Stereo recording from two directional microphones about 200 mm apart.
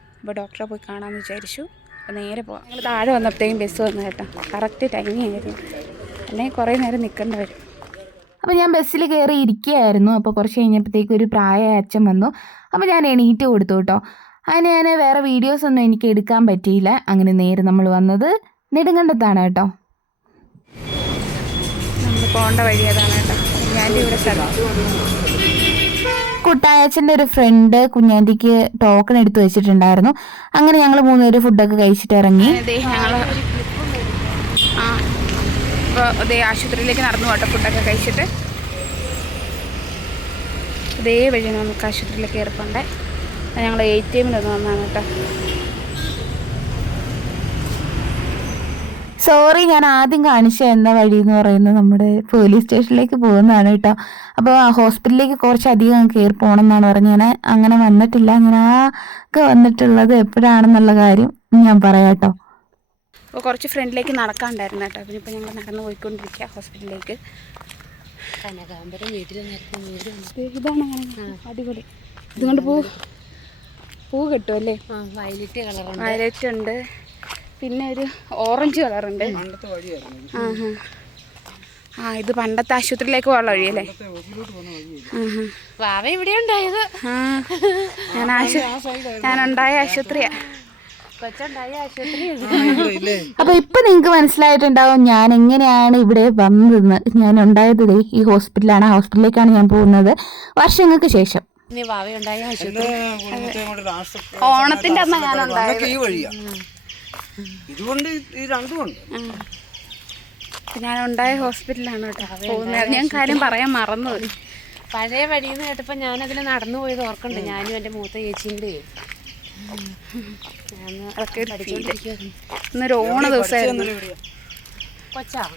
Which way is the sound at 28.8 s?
35° right (ahead or behind).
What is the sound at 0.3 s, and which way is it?
Speech, centre (ahead or behind).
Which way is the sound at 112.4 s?
15° left (ahead or behind).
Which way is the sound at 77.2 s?
5° right (ahead or behind).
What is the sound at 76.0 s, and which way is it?
Speech, 5° left (ahead or behind).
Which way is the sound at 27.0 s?
20° right (ahead or behind).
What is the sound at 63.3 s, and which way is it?
Speech, 5° left (ahead or behind).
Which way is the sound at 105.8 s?
25° left (ahead or behind).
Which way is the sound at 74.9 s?
65° left (ahead or behind).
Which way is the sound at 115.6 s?
5° left (ahead or behind).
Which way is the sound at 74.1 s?
25° left (ahead or behind).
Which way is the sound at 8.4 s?
20° right (ahead or behind).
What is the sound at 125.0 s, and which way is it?
Speech, 15° left (ahead or behind).